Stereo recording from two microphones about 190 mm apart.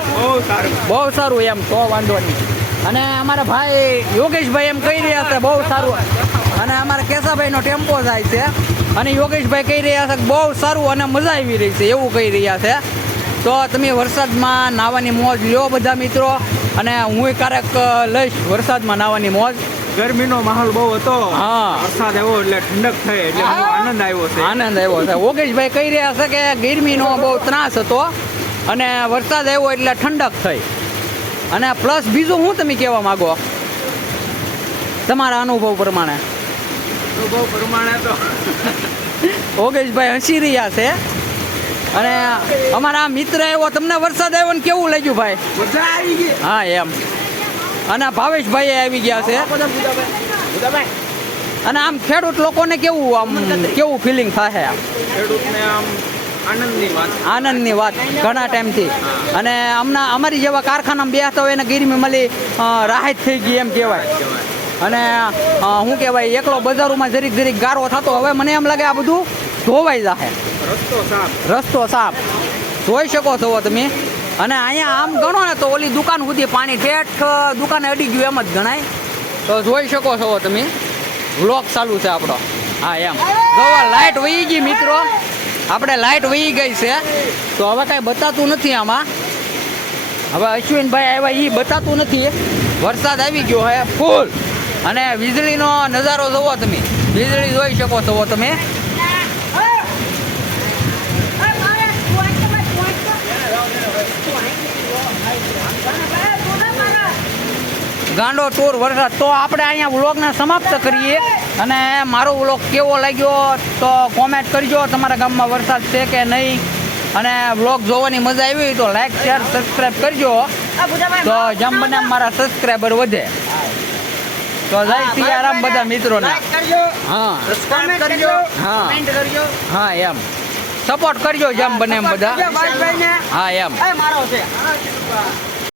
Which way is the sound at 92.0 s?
25° left (ahead or behind).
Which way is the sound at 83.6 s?
10° right (ahead or behind).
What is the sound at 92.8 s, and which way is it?
Speech, centre (ahead or behind).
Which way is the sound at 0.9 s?
10° right (ahead or behind).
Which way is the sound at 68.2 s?
Centre (ahead or behind).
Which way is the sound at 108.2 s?
10° left (ahead or behind).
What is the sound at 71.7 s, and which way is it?
Speech, 5° left (ahead or behind).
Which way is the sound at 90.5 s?
10° left (ahead or behind).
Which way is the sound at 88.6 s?
5° left (ahead or behind).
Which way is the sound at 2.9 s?
25° right (ahead or behind).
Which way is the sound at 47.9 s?
5° right (ahead or behind).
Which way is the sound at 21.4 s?
Centre (ahead or behind).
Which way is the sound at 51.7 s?
Centre (ahead or behind).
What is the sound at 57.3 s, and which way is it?
Speech, centre (ahead or behind).